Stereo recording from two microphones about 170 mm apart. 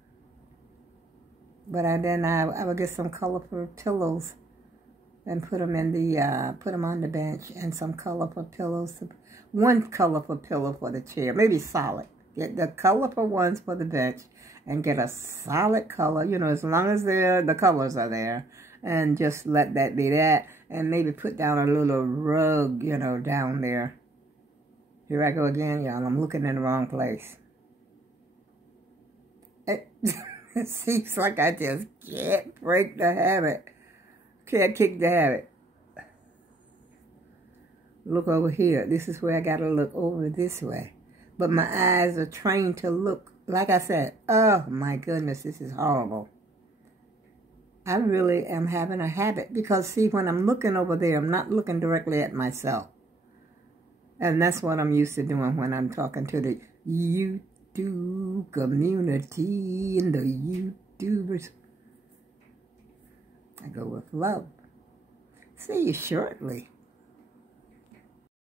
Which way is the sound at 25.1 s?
15° right (ahead or behind).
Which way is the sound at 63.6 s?
15° right (ahead or behind).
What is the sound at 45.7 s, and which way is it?
Speech, 15° right (ahead or behind).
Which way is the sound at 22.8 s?
15° right (ahead or behind).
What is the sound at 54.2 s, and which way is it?
Speech, 15° right (ahead or behind).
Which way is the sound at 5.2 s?
15° right (ahead or behind).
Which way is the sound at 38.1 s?
15° right (ahead or behind).